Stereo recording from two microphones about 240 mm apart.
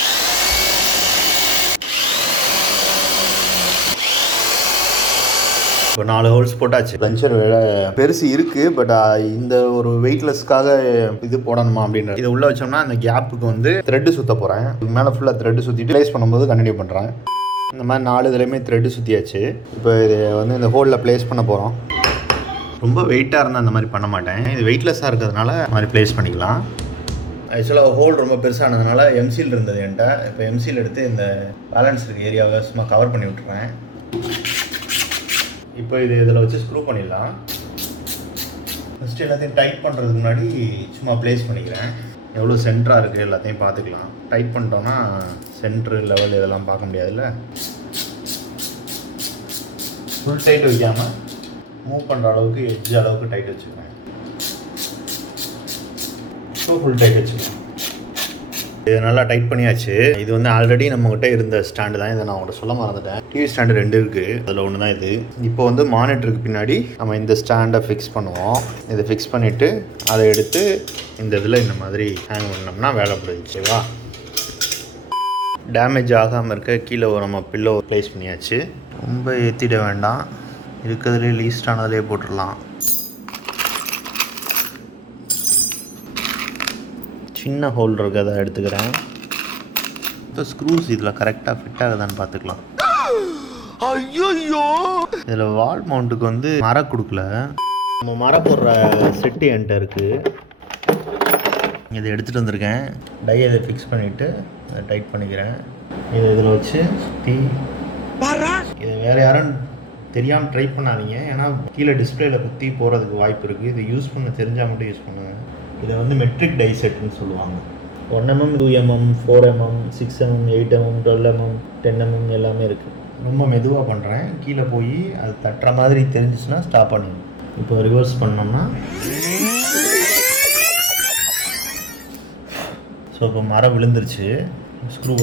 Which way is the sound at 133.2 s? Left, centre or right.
Right.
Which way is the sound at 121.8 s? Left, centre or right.
Right.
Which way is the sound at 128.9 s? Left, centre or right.
Centre.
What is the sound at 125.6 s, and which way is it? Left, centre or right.
Speech, right.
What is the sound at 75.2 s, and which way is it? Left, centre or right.
Speech, centre.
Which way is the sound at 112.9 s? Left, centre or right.
Right.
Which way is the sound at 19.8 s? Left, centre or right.
Centre.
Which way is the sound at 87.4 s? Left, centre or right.
Centre.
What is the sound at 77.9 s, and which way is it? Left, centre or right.
Speech, left.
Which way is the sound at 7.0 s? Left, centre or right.
Centre.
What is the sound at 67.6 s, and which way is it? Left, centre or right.
Speech, centre.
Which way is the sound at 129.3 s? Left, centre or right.
Centre.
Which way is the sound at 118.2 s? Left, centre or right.
Right.